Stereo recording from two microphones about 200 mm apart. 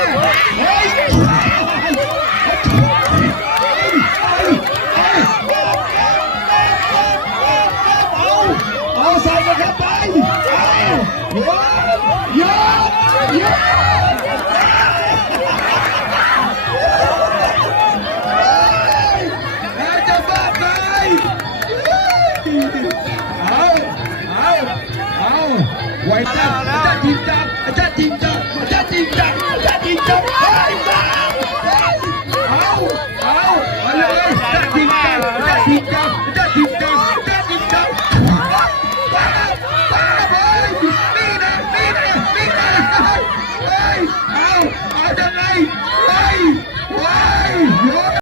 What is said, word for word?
เอาใส่กระแทกไปเยอะเยอะเยอะจะบ้าไปเอาเอาเอาไว้จับจับจริงจังจับจริงจังจับจริงจังจับจริงจังเอาเอาเอาเลยจับจริงจังจับจริงจังจับจริงจังจับจริงจังป้าป้าเฮ้ยนี่นะนี่นะนี่นะเฮ้ยเอาเอาจะไงเฮ้ยเฮ้ย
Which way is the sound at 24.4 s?
60° right (ahead or behind).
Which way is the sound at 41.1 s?
55° right (ahead or behind).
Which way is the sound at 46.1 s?
60° right (ahead or behind).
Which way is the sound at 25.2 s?
55° right (ahead or behind).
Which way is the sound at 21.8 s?
60° right (ahead or behind).